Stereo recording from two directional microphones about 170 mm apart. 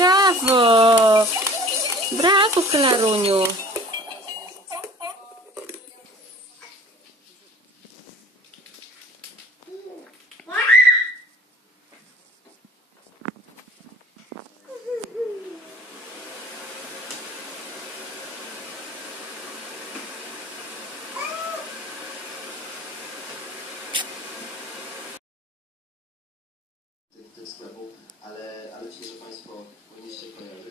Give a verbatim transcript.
Brawo! Brawo, Klaruniu! Tych sklepów, ale, ale myślę, że Państwo powinniście kojarzyć.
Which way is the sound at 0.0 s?
25° right (ahead or behind).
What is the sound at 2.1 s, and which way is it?
Speech, 25° right (ahead or behind).